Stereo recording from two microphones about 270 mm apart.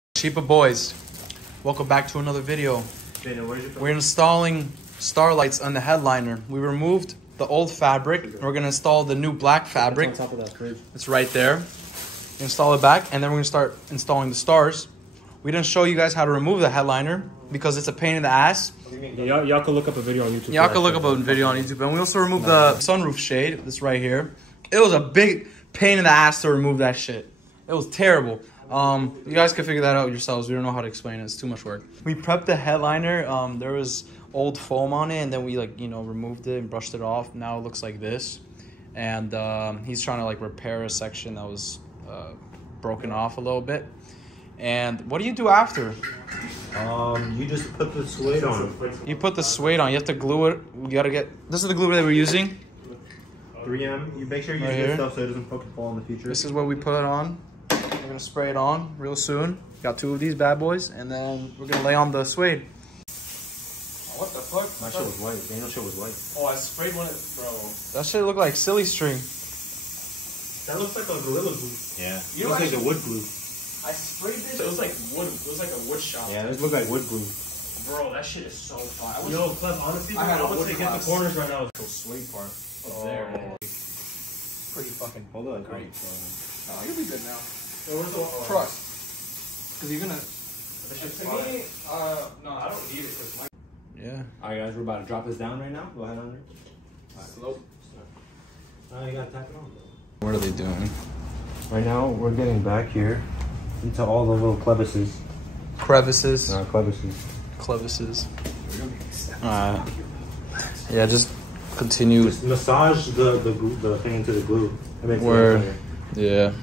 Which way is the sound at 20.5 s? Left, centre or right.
Centre.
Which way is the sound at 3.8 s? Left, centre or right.
Centre.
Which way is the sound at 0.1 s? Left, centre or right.
Centre.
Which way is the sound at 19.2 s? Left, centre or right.
Right.